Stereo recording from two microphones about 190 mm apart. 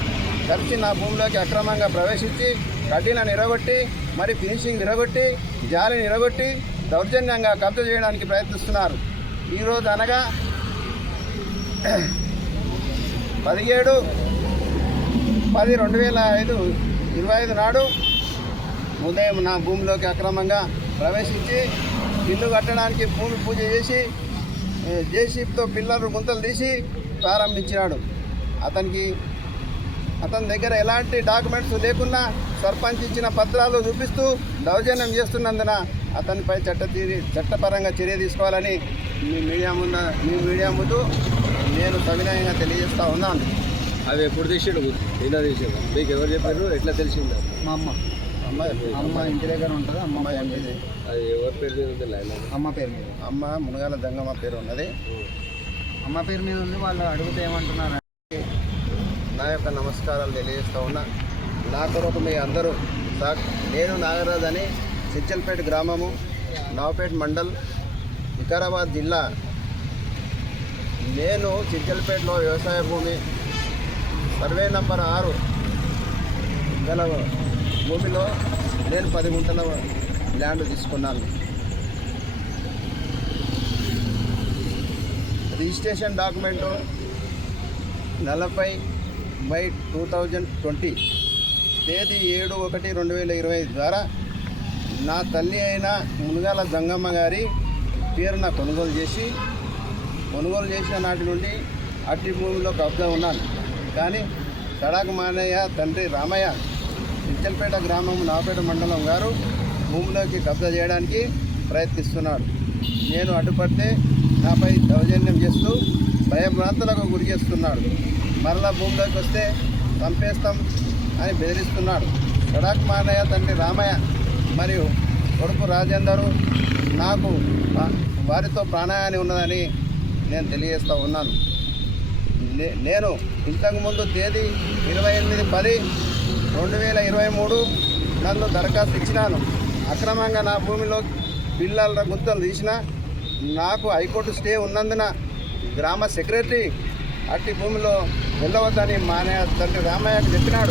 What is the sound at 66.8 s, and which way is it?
Speech, 10° right (ahead or behind).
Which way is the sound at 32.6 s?
5° right (ahead or behind).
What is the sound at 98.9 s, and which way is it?
Speech, 30° right (ahead or behind).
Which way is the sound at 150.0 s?
25° right (ahead or behind).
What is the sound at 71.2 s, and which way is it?
Speech, 25° right (ahead or behind).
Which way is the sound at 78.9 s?
30° right (ahead or behind).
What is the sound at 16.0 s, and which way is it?
Speech, 25° right (ahead or behind).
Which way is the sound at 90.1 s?
25° right (ahead or behind).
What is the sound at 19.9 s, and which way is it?
Speech, 25° right (ahead or behind).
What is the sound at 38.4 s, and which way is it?
Speech, 25° right (ahead or behind).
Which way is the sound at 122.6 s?
25° right (ahead or behind).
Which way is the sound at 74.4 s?
25° right (ahead or behind).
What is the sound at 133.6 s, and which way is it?
Speech, 25° right (ahead or behind).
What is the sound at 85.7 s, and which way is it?
Speech, 30° right (ahead or behind).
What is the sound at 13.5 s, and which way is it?
Speech, 20° right (ahead or behind).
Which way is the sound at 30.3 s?
25° right (ahead or behind).